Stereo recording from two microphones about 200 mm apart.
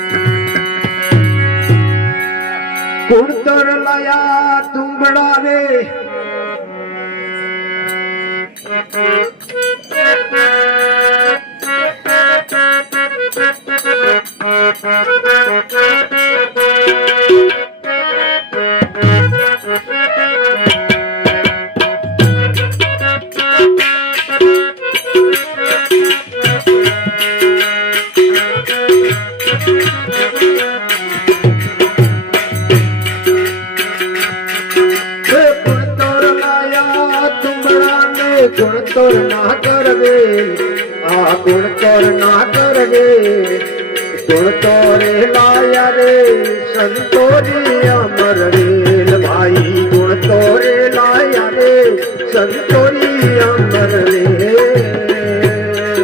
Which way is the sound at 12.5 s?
50° left (ahead or behind).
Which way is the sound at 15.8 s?
40° left (ahead or behind).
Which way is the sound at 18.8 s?
35° left (ahead or behind).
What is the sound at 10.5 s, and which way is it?
Accordion, 30° left (ahead or behind).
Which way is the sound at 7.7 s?
40° left (ahead or behind).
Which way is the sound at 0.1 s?
30° left (ahead or behind).